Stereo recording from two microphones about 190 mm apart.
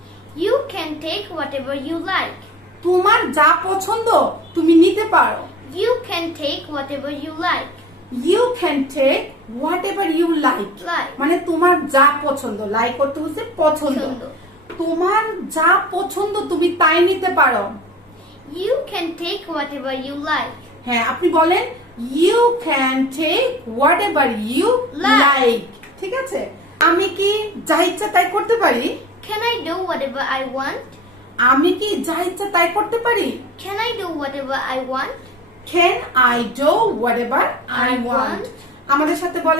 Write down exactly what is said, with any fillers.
You can take whatever you like. তোমার যা পছন্দ তুমি নিতে পারো. You can take whatever you like. You can take whatever you like. মানে তোমার যা পছন্দ, লাইক করতে হচ্ছে পছন্দ. তোমার যা পছন্দ তুমি তাই নিতে পারো. You can take whatever you like. হ্যাঁ, আপনি বলেন You can take whatever you like. ঠিক আছে? আমি কি যা ইচ্ছা তাই করতে পারি? Can I do whatever I want? আমি কি যা ইচ্ছা তাই করতে পারি? Can I do whatever I want? Can I do whatever I want? আমাদের সাথে বলেন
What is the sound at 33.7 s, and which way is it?
A child's voice, 5° left (ahead or behind).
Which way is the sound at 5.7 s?
5° left (ahead or behind).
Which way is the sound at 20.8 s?
20° right (ahead or behind).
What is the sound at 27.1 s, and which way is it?
A woman's voice, 15° right (ahead or behind).